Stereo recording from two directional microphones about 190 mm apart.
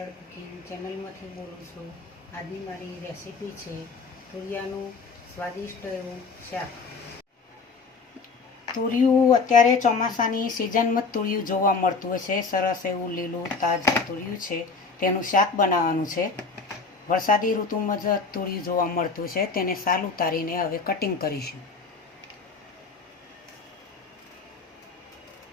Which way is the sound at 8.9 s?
40° left (ahead or behind).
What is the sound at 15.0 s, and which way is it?
Speech, 45° left (ahead or behind).